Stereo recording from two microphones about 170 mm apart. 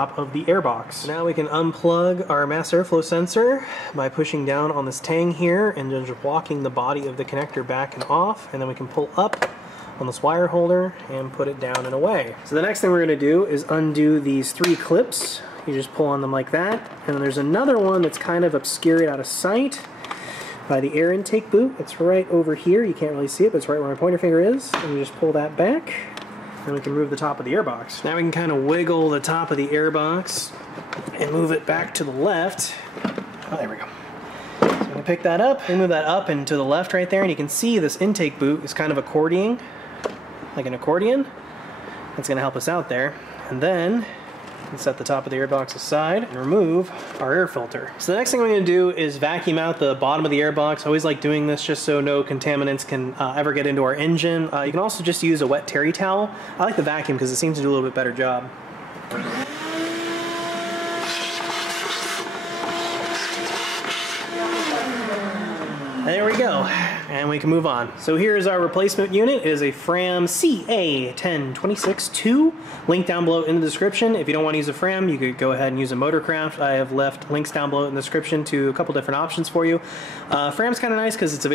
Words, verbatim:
top of the airbox. Now we can unplug our mass airflow sensor by pushing down on this tang here and then just walking the body of the connector back and off, and then we can pull up on this wire holder and put it down and away. So the next thing we're going to do is undo these three clips. You just pull on them like that, and then there's another one that's kind of obscured out of sight by the air intake boot. It's right over here. You can't really see it, but it's right where my pointer finger is. And you just pull that back, and we can move the top of the airbox. Now we can kind of wiggle the top of the airbox and move it back to the left. Oh, there we go. So I'm going to pick that up and move that up and to the left right there, and you can see this intake boot is kind of accordioning, like an accordion. That's going to help us out there. And then set the top of the airbox aside and remove our air filter. So the next thing I'm going to do is vacuum out the bottom of the airbox. I always like doing this just so no contaminants can uh, ever get into our engine. Uh, you can also just use a wet terry towel. I like the vacuum because it seems to do a little bit better job. There we go, and we can move on. So here's our replacement unit. It is a Fram C A ten twenty-six two. Link down below in the description. If you don't want to use a Fram, you could go ahead and use a Motorcraft. I have left links down below in the description to a couple different options for you. Uh, Fram's kind of nice because it's available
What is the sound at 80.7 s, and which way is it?
Speech, 20° left (ahead or behind).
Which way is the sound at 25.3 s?
20° left (ahead or behind).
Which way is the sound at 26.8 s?
5° left (ahead or behind).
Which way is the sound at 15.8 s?
30° left (ahead or behind).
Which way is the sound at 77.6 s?
35° left (ahead or behind).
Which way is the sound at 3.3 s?
20° left (ahead or behind).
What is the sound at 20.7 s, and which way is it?
Speech, 20° left (ahead or behind).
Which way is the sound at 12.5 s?
5° left (ahead or behind).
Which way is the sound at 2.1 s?
20° left (ahead or behind).